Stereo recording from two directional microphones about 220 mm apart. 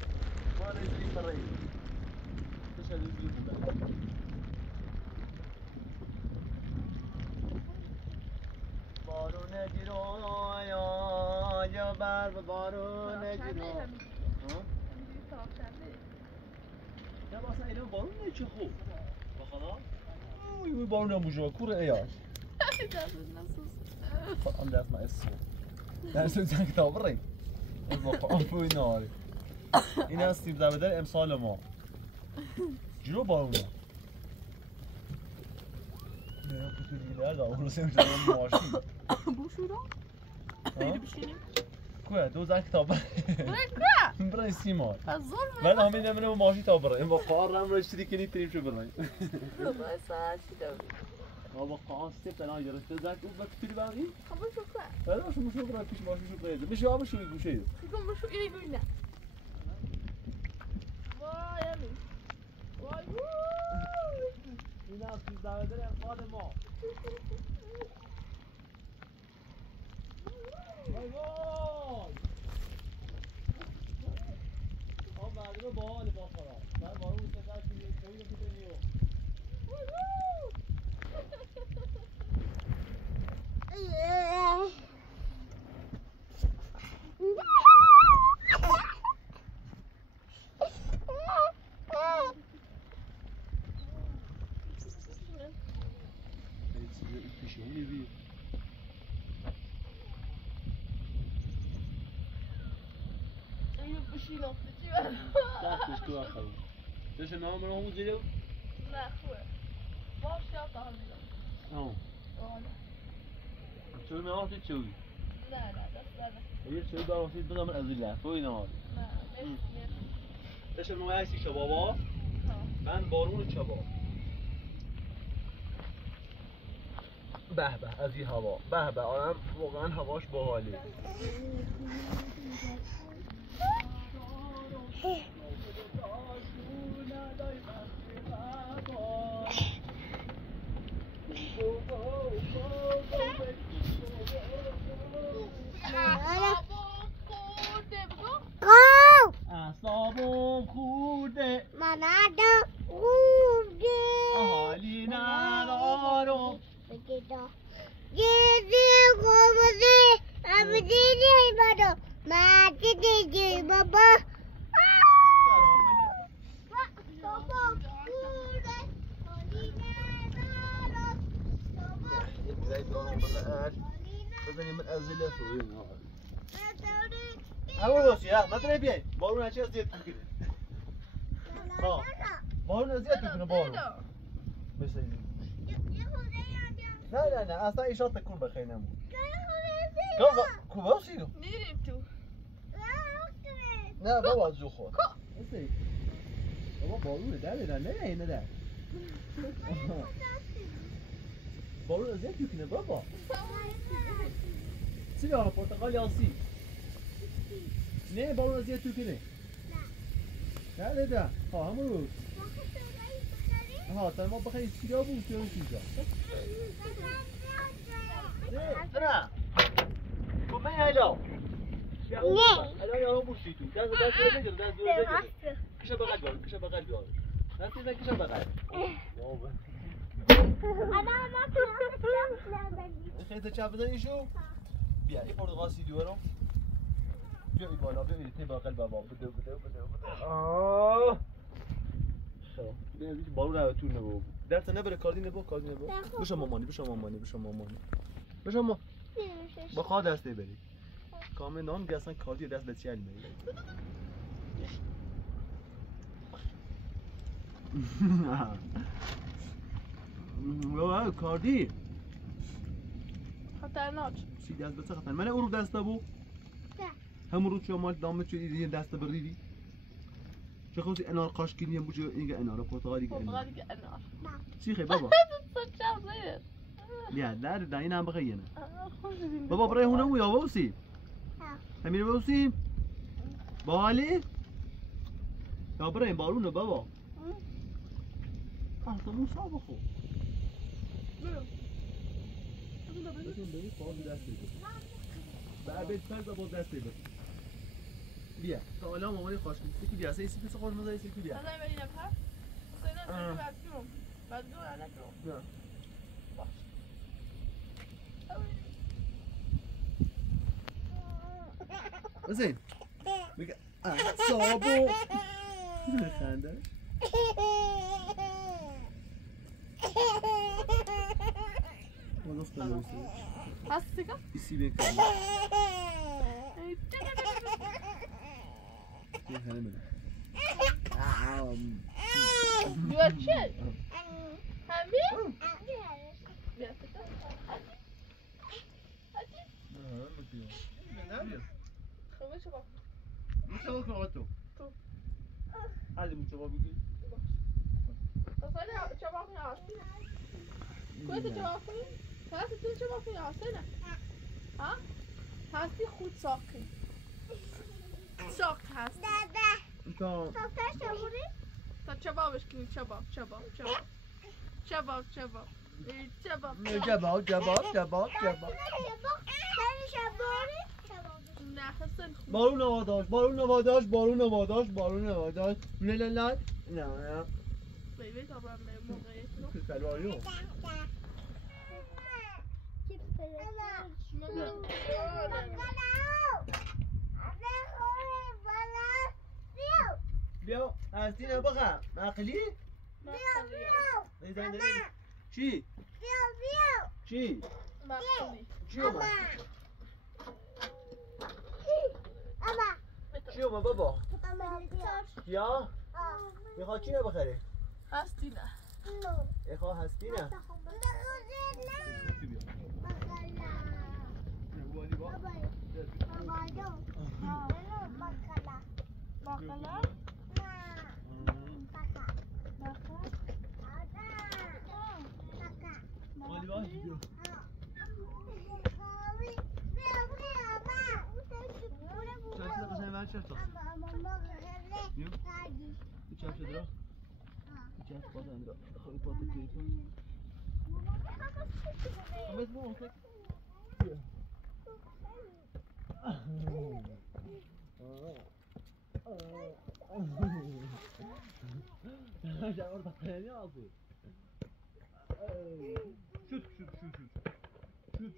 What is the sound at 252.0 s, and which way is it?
Speech, 5° right (ahead or behind).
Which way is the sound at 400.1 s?
20° left (ahead or behind).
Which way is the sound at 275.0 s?
5° left (ahead or behind).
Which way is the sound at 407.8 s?
10° left (ahead or behind).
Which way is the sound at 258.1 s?
15° right (ahead or behind).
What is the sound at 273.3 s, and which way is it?
Speech, centre (ahead or behind).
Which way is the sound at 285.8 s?
10° right (ahead or behind).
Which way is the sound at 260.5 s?
10° right (ahead or behind).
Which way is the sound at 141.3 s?
30° right (ahead or behind).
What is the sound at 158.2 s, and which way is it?
Child singing, 35° right (ahead or behind).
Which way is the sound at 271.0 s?
10° right (ahead or behind).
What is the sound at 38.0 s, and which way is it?
Speech, 15° left (ahead or behind).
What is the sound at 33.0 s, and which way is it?
Speech, 35° right (ahead or behind).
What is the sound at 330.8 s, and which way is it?
Fowl, 30° right (ahead or behind).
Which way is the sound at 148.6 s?
15° right (ahead or behind).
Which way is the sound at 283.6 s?
10° right (ahead or behind).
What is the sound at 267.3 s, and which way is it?
Speech, 10° right (ahead or behind).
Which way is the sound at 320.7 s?
30° right (ahead or behind).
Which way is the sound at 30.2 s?
40° right (ahead or behind).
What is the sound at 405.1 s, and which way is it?
Speech, 5° left (ahead or behind).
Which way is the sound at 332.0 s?
30° right (ahead or behind).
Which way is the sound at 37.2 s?
35° right (ahead or behind).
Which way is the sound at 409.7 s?
15° right (ahead or behind).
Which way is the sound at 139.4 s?
30° right (ahead or behind).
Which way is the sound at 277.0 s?
5° right (ahead or behind).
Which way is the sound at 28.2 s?
35° right (ahead or behind).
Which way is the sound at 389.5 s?
40° left (ahead or behind).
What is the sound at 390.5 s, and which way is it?
A child's voice, 40° left (ahead or behind).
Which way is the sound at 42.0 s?
45° right (ahead or behind).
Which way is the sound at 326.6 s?
30° right (ahead or behind).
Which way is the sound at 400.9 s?
15° left (ahead or behind).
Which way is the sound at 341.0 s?
60° right (ahead or behind).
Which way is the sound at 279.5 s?
5° right (ahead or behind).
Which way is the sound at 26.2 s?
40° right (ahead or behind).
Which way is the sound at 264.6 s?
5° right (ahead or behind).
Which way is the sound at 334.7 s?
30° right (ahead or behind).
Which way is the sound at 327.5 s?
15° right (ahead or behind).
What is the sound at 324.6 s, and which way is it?
Speech, 35° right (ahead or behind).